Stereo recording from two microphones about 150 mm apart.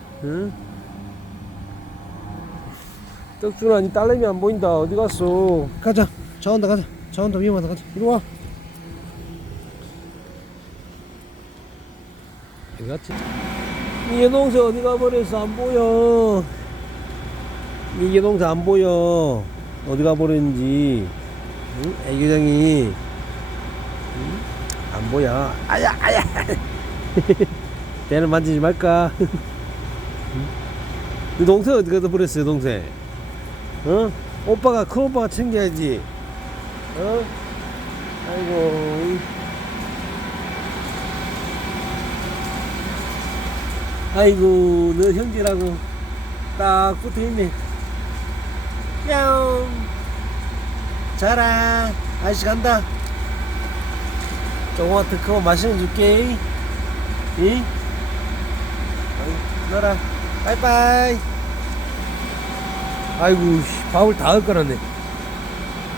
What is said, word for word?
응? 떡준아, 니 딸내미 안 보인다. 어디 갔어? 가자. 자원다 가자. 자원다 위험하다 가자. 이리 와. 어디 갔지? 니 여동생 어디 가버렸어? 안 보여. 니 여동생 안 보여. 어디 가버렸는지. 응? 애교장이. 응? 안 보여. 아야, 아야. 배를 만지지 말까? 응? 니 동생 어디 가서 버렸어요, 동생? 어? 오빠가, 큰 오빠가 챙겨야지. 어? 아이고. 아이고, 너 형제라고 딱 붙어 있네. 뿅. 자라. 아저씨 간다. 조금만 더 크면 맛있는 줄게. 응? 너라. 빠이빠이. 아이고, 밥을 다 엇갈았네.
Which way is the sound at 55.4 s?
20° right (ahead or behind).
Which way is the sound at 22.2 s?
30° right (ahead or behind).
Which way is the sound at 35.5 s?
20° right (ahead or behind).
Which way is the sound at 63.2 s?
15° right (ahead or behind).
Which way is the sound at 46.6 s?
20° right (ahead or behind).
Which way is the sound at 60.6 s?
20° right (ahead or behind).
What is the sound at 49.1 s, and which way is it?
Speech, 20° right (ahead or behind).